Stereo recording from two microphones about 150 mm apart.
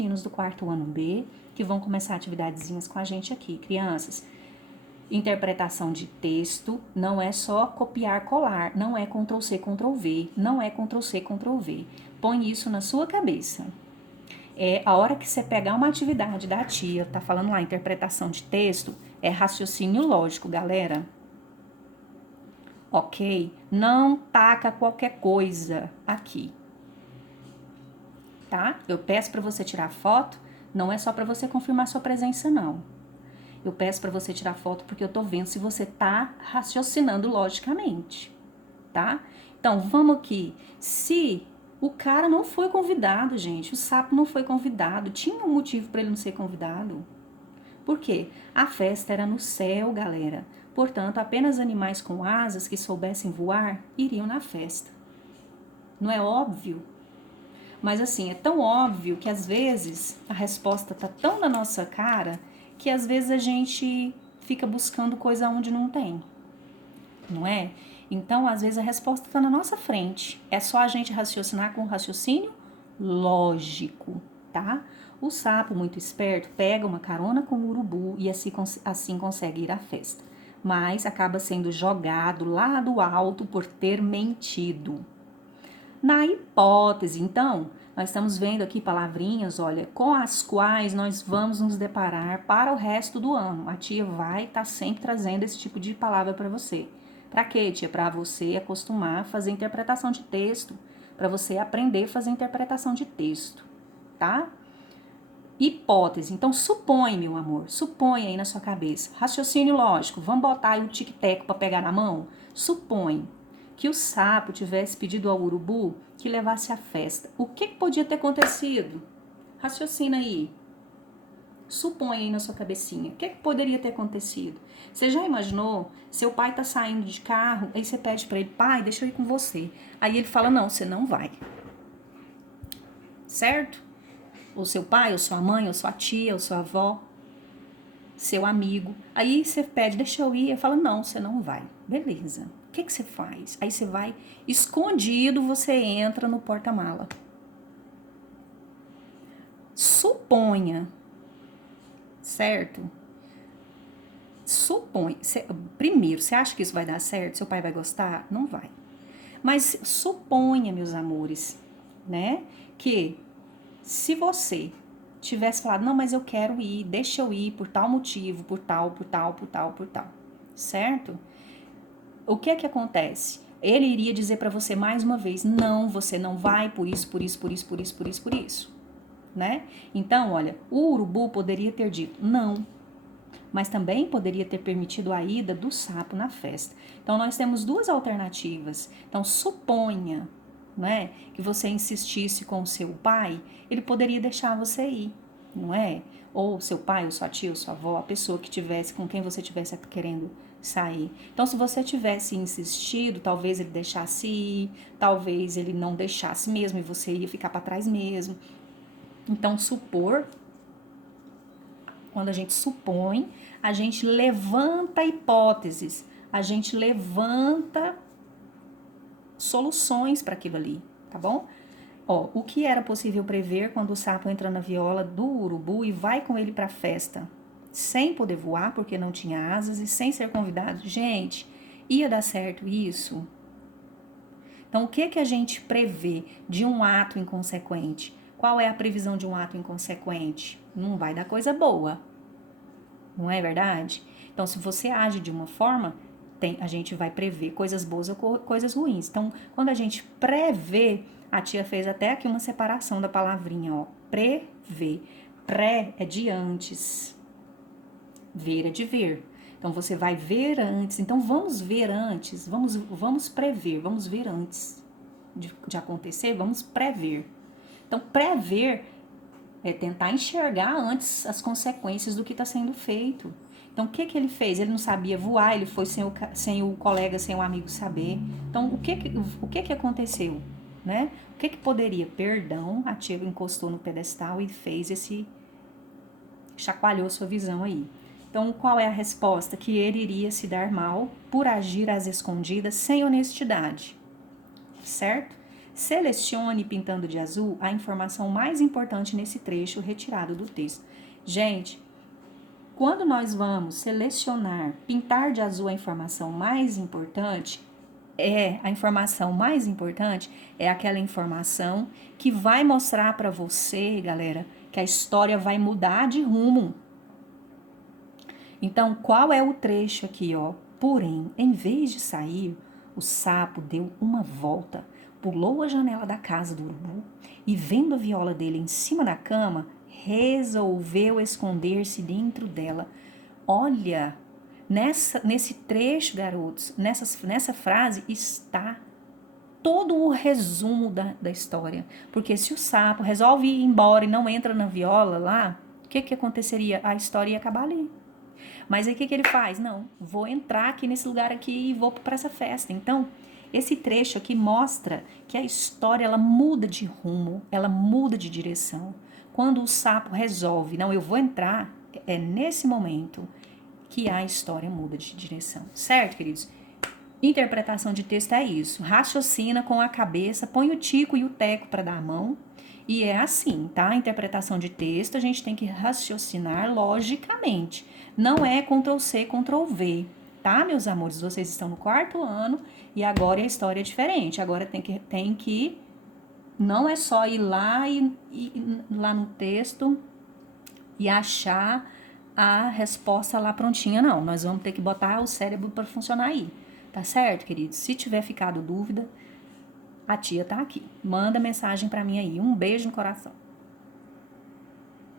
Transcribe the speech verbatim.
meninos do quarto ano B, que vão começar atividadezinhas com a gente aqui. Crianças, interpretação de texto não é só copiar, colar, não é control C, control V, não é control C, control V. Põe isso na sua cabeça. É a hora que você pegar uma atividade da tia, tá falando lá, interpretação de texto, é raciocínio lógico, galera. Ok? Não taca qualquer coisa aqui. Tá? Eu peço para você tirar foto, não é só para você confirmar sua presença, não. Eu peço para você tirar foto porque eu tô vendo se você tá raciocinando logicamente, tá? Então, vamos aqui. Se o cara não foi convidado, gente, o sapo não foi convidado, tinha um motivo para ele não ser convidado. Por quê? A festa era no céu, galera. Portanto, apenas animais com asas que soubessem voar iriam na festa. Não é óbvio? Mas assim, é tão óbvio que às vezes a resposta tá tão na nossa cara que às vezes a gente fica buscando coisa onde não tem. Não é? Então, às vezes a resposta tá na nossa frente. É só a gente raciocinar com raciocínio lógico, tá? O sapo, muito esperto, pega uma carona com o urubu e assim, assim consegue ir à festa. Mas acaba sendo jogado lá do alto por ter mentido. Na hipótese, então, nós estamos vendo aqui palavrinhas, olha, com as quais nós vamos nos deparar para o resto do ano. A tia vai estar tá sempre trazendo esse tipo de palavra para você. Para quê, tia? Para você acostumar a fazer interpretação de texto. Para você aprender a fazer interpretação de texto, tá? Hipótese. Então, supõe, meu amor, supõe aí na sua cabeça. Raciocínio lógico. Vamos botar aí o tic-tac para pegar na mão? Supõe que o sapo tivesse pedido ao urubu que levasse a festa. O que, que podia ter acontecido? Raciocina aí. Supõe aí na sua cabecinha. O que, que poderia ter acontecido? Você já imaginou? Seu pai tá saindo de carro, aí você pede pra ele, pai, deixa eu ir com você. Aí ele fala, não, você não vai. Certo? Ou seu pai, ou sua mãe, ou sua tia, ou sua avó, seu amigo. Aí você pede, deixa eu ir. Ele fala, não, você não vai. Beleza. O que, que você faz? Aí você vai, escondido, você entra no porta-mala. Suponha, certo? Supõe. Cê, primeiro, você acha que isso vai dar certo? Seu pai vai gostar? Não vai. Mas suponha, meus amores, né? Que se você tivesse falado, não, mas eu quero ir, deixa eu ir por tal motivo, por tal, por tal, por tal, por tal. Certo? O que é que acontece? Ele iria dizer para você mais uma vez, não, você não vai por isso, por isso, por isso, por isso, por isso, por isso, né? Então, olha, o urubu poderia ter dito não, mas também poderia ter permitido a ida do sapo na festa. Então, nós temos duas alternativas. Então, suponha, né, que você insistisse com o seu pai, ele poderia deixar você ir, não é? Ou seu pai, ou sua tia, ou sua avó, a pessoa que tivesse, com quem você tivesse querendo sair. Então, se você tivesse insistido, talvez ele deixasse ir, talvez ele não deixasse mesmo e você ia ficar para trás mesmo. Então, supor, quando a gente supõe, a gente levanta hipóteses, a gente levanta soluções para aquilo ali, tá bom? Ó, o que era possível prever quando o sapo entra na viola do urubu e vai com ele para a festa? Sem poder voar, porque não tinha asas e sem ser convidado. Gente, ia dar certo isso? Então, o que que a gente prevê de um ato inconsequente? Qual é a previsão de um ato inconsequente? Não vai dar coisa boa. Não é verdade? Então, se você age de uma forma, tem, a gente vai prever coisas boas ou co- coisas ruins. Então, quando a gente prevê, a tia fez até aqui uma separação da palavrinha, ó. Prever. Pré é de antes. Ver é de ver. Então, você vai ver antes. Então, vamos ver antes. Vamos, vamos prever. Vamos ver antes de, de acontecer. Vamos prever. Então, prever é tentar enxergar antes as consequências do que está sendo feito. Então, o que que ele fez? Ele não sabia voar, ele foi sem o, sem o colega, sem o amigo saber. Então, o que que, o que, que aconteceu? Né? O que que poderia? Perdão, a tia encostou no pedestal e fez esse... chacoalhou sua visão aí. Então, qual é a resposta? Que ele iria se dar mal por agir às escondidas sem honestidade. Certo? Selecione, pintando de azul, a informação mais importante nesse trecho retirado do texto. Gente, quando nós vamos selecionar, pintar de azul a informação mais importante, é a informação mais importante é aquela informação que vai mostrar para você, galera, que a história vai mudar de rumo. Então, qual é o trecho aqui, ó? Porém, em vez de sair, o sapo deu uma volta, pulou a janela da casa do urubu e, vendo a viola dele em cima da cama, resolveu esconder-se dentro dela. Olha, nessa, nesse trecho, garotos, nessa, nessa frase está todo o resumo da, da história. Porque se o sapo resolve ir embora e não entra na viola lá, o que que aconteceria? A história ia acabar ali. Mas aí o que que ele faz? Não, vou entrar aqui nesse lugar aqui e vou para essa festa. Então, esse trecho aqui mostra que a história ela muda de rumo, ela muda de direção. Quando o sapo resolve, não, eu vou entrar, é nesse momento que a história muda de direção. Certo, queridos? Interpretação de texto é isso. Raciocina com a cabeça, põe o tico e o teco para dar a mão. E é assim, tá? Interpretação de texto, a gente tem que raciocinar logicamente. Não é control C, control V, tá, meus amores? Vocês estão no quarto ano e agora a história é diferente. Agora tem que, tem que não é só ir lá, e, e, lá no texto e achar a resposta lá prontinha, não. Nós vamos ter que botar o cérebro para funcionar aí, tá certo, queridos? Se tiver ficado dúvida, a tia tá aqui. Manda mensagem para mim aí. Um beijo no coração.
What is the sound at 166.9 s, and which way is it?
A woman's voice, 45° right (ahead or behind).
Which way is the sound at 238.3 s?
60° right (ahead or behind).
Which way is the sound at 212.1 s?
55° right (ahead or behind).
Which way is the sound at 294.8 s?
45° right (ahead or behind).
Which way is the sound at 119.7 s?
40° right (ahead or behind).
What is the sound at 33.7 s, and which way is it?
Speech, 40° right (ahead or behind).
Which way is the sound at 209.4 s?
65° right (ahead or behind).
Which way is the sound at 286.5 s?
50° right (ahead or behind).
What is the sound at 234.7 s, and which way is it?
A woman's voice, 60° right (ahead or behind).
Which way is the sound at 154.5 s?
55° right (ahead or behind).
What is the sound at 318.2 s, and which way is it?
A woman's voice, 50° right (ahead or behind).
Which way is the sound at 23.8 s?
45° right (ahead or behind).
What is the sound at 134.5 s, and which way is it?
Speech, 50° right (ahead or behind).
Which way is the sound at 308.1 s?
55° right (ahead or behind).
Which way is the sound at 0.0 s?
35° right (ahead or behind).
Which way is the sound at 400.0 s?
60° right (ahead or behind).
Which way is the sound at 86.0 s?
40° right (ahead or behind).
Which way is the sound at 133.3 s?
65° right (ahead or behind).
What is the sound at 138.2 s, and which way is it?
A woman's voice, 50° right (ahead or behind).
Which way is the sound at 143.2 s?
60° right (ahead or behind).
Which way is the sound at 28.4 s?
45° right (ahead or behind).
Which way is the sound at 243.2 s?
60° right (ahead or behind).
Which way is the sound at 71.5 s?
45° right (ahead or behind).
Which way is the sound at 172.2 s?
45° right (ahead or behind).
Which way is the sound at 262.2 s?
45° right (ahead or behind).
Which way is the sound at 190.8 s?
50° right (ahead or behind).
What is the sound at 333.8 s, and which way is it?
A woman's voice, 60° right (ahead or behind).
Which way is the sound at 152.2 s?
60° right (ahead or behind).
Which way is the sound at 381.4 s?
50° right (ahead or behind).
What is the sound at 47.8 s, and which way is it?
A woman's voice, 45° right (ahead or behind).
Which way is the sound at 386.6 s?
35° right (ahead or behind).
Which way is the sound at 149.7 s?
60° right (ahead or behind).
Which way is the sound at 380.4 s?
55° right (ahead or behind).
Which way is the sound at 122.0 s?
35° right (ahead or behind).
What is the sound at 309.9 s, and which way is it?
A woman's voice, 55° right (ahead or behind).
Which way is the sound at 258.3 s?
40° right (ahead or behind).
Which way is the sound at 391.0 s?
50° right (ahead or behind).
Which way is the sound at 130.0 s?
60° right (ahead or behind).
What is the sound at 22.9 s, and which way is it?
Speech, 50° right (ahead or behind).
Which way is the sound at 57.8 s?
40° right (ahead or behind).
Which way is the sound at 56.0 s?
40° right (ahead or behind).